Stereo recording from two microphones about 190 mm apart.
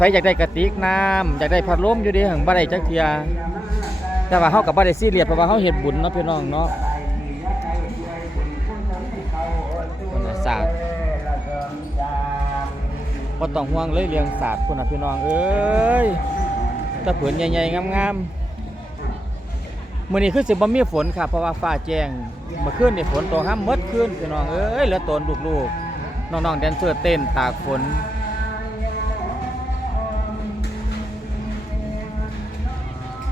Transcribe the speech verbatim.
ไปอยากได้กระติกน้ำอยากได้พัดลมอยู่ดีหังบ่ได้จักเทียแต่ว่าเฮากับบ่ได้ซีเรียสเพราะว่าเฮาเฮ็ดบุญเนาะพี่น้องเนาะศาสตร์บ่ต้องห่วงเลยเรื่องศาสตร์พุ่นน่ะพี่น้องเอ้ยตะเผือนใหญ่ๆงามๆมื้อนี้คือสิบ่มีฝนครับเพราะว่าฟ้าแจ้งเมื่อคืนนี่ฝนตกห้ำหมดคืนพี่น้องเอ้ยเหลือตนลูกๆน้องๆแดนเซอร์เต้นตากฝน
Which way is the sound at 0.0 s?
5° left (ahead or behind).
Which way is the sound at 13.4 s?
5° right (ahead or behind).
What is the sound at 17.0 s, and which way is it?
Speech, 5° right (ahead or behind).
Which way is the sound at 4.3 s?
10° left (ahead or behind).